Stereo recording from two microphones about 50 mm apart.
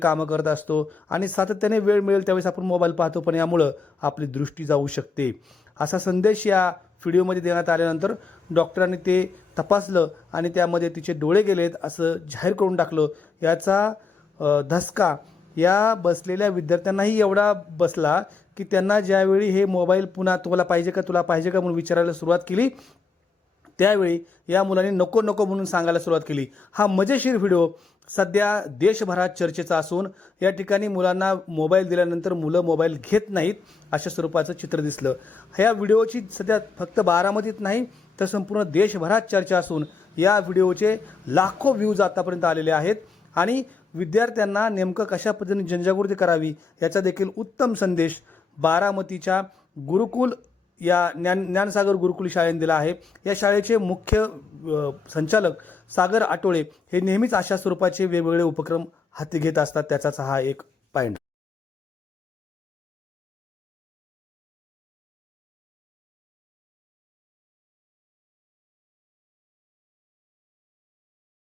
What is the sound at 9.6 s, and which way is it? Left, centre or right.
A man's voice, left.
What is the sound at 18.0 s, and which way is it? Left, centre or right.
Speech, left.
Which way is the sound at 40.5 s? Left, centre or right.
Left.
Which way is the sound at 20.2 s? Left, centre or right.
Left.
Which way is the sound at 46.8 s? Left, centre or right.
Left.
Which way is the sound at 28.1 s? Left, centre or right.
Left.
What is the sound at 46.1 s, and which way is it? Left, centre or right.
Speech, left.